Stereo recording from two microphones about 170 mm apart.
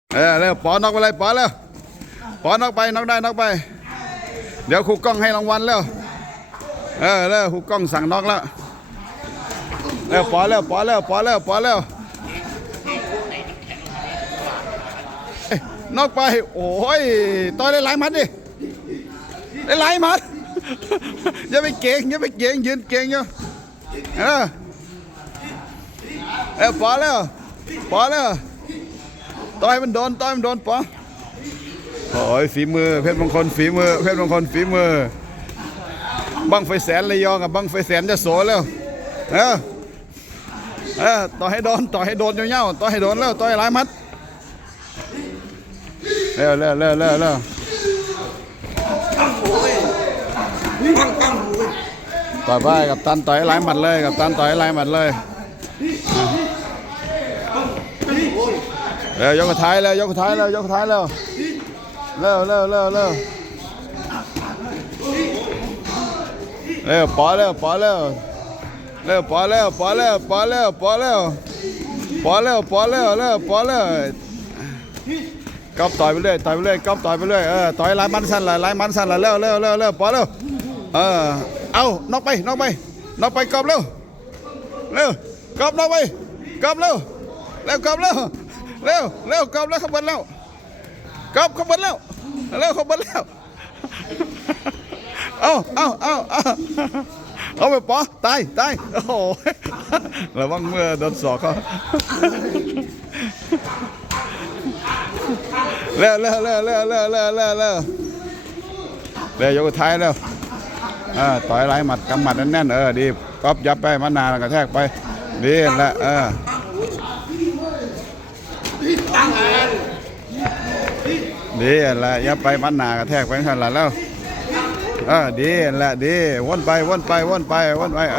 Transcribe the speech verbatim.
เออเร็วปอนอกไปเลยปอแล้วปอนอกไปนอกได้นอกไปเดี๋ยวครูกล้องให้รางวัลแล้วเออเร็วครูกล้องสั่งนอกแล้วเร็วปอแล้วปอแล้วปอแล้วปอแล้วนอกไปโอ้ยต่อยได้หลายมัดดิได้หลายมัดอย่าไปเก่งอย่าไปเก่งยืนเก่งอยู่เออเออปอแล้วปอแล้วต่อยมันโดนต่อยมันโดนปอโอ้ยฝีมือเพชรมงคลฝีมือเพชรมงคลฝีมือบังไฟแสนระยองกับบังไฟแสนจะโสแล้วเออเออต่อให้โดนต่อให้โดนเงี้ยวต่อให้โดนแล้วต่อให้หลายมัดเร็วเร็วเร็วเร็วเร็วต่อยไปกับตันต่อยให้หลายมัดเลยกับตันต่อยให้หลายมัดเลยเร็วยกกระท้ายแล้วยกกระท้ายแล้วยกกระท้ายแล้วเร็วเร็วเร็วเร็วเร็วปอเร็วปอเร็วเร็วปอเร็วปอเร็วปอเร็วปอเร็วปอเร็วปอเร็วเร็วปอเร็วก๊อปต่อยไปเรื่อยต่อยไปเรื่อยก๊อปต่อยไปเรื่อยเออต่อยหลายมันสั้นหลายหลายมันสั้นหลายเร็วเร็วเร็วเร็วปอเร็วเออเอานอกไปนอกไปนอกไปก๊อปเร็วเร็วก๊อปนอกไปก๊อปเร็วเร็วก๊อปเร็วเร็วเร็วก๊อปแล้วขบวนแล้วก๊อปขบวนแล้วเร็วขบวนแล้วเอาเอาเอาเอาเอาไปปอตายตายโอ้โหระวังเมื่อโดนศอกเขาเร็วเร็วเร็วเร็วเร็วเร็วเร็วเร็วเร็วยกท้ายเร็วอ่าต่อยไหลหมัดกำหมัดแน่นๆเออดีก๊อปยับไปมันนานกระแทกไปดีแหละเออดีแหละยับไปมันนากระแทกไปขนาดแล้วเออดีแหละดีวนไปวนไปวนไปวนไป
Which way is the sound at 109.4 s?
5° right (ahead or behind).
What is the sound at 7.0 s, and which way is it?
Speech, 5° right (ahead or behind).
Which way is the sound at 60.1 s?
15° right (ahead or behind).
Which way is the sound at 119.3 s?
90° right.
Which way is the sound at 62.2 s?
20° right (ahead or behind).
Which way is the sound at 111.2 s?
10° right (ahead or behind).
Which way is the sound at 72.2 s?
10° right (ahead or behind).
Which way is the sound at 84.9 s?
10° right (ahead or behind).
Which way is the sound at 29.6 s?
Centre (ahead or behind).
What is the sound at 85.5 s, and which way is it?
A man's voice, 5° right (ahead or behind).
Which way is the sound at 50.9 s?
90° right.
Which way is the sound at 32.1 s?
Centre (ahead or behind).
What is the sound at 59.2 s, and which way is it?
Speech, 5° right (ahead or behind).